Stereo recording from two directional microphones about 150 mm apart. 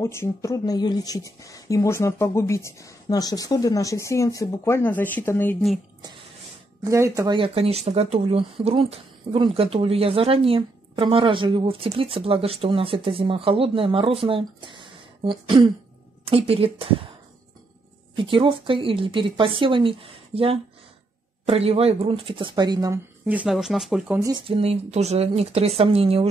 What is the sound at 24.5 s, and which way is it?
Speech, 45° right (ahead or behind).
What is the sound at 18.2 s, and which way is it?
Speech, 35° right (ahead or behind).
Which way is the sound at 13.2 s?
35° right (ahead or behind).